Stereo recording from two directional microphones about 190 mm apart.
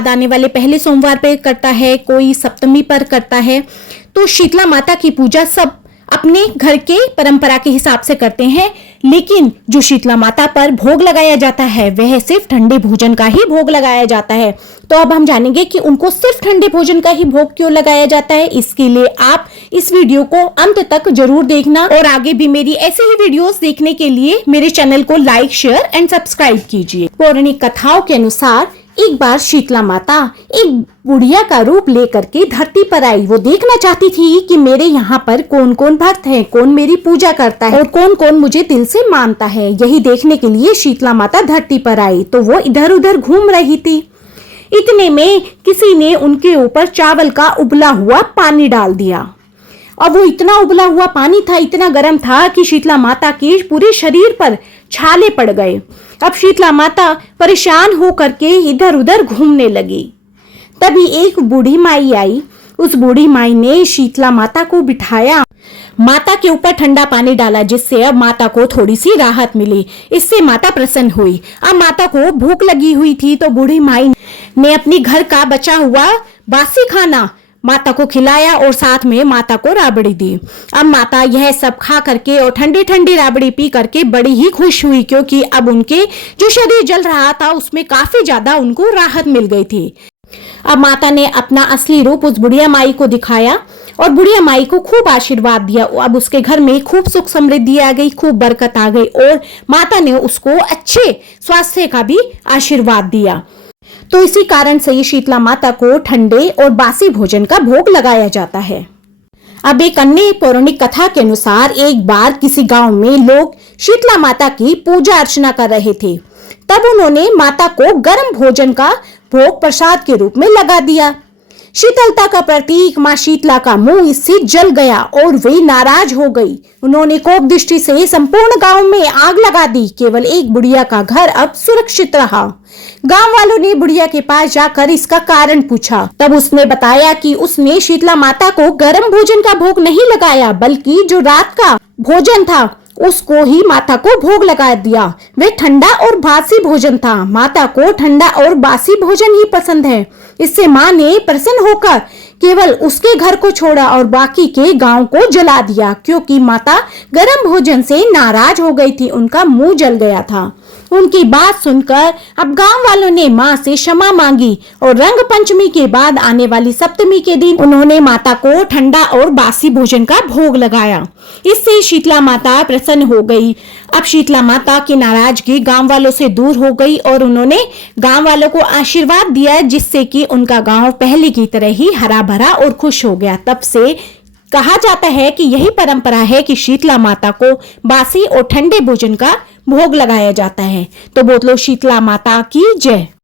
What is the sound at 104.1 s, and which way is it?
Speech, 20° left (ahead or behind).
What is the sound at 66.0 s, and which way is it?
A woman's voice, 30° left (ahead or behind).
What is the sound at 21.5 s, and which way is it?
Speech, 25° left (ahead or behind).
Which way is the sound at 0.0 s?
40° left (ahead or behind).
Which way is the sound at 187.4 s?
25° left (ahead or behind).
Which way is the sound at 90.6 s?
25° left (ahead or behind).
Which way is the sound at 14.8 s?
20° left (ahead or behind).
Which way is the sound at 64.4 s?
15° left (ahead or behind).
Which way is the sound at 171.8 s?
30° left (ahead or behind).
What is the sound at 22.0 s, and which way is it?
Speech, 45° left (ahead or behind).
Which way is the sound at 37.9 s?
30° left (ahead or behind).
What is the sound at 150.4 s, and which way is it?
Speech, 15° left (ahead or behind).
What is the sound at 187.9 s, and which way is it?
Speech, 35° left (ahead or behind).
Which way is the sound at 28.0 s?
20° left (ahead or behind).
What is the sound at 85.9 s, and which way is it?
A woman's voice, 50° left (ahead or behind).